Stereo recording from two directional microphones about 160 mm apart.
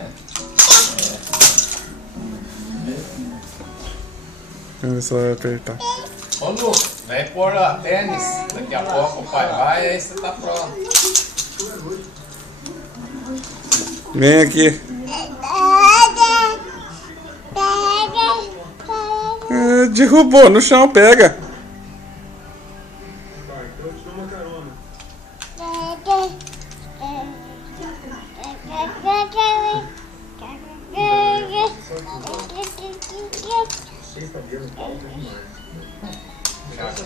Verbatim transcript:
Vamos lá apertar. Ô Lu, vem pôr ó, tênis. Daqui a pouco o pai vai e aí você tá pronto. Vem aqui. É, derrubou no chão, pega. Vai, então eu te dou uma carona. Vocês sabendo que é demais.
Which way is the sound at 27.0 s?
Centre (ahead or behind).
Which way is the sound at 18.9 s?
Centre (ahead or behind).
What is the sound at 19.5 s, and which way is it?
Speech, 20° right (ahead or behind).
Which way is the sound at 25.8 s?
5° right (ahead or behind).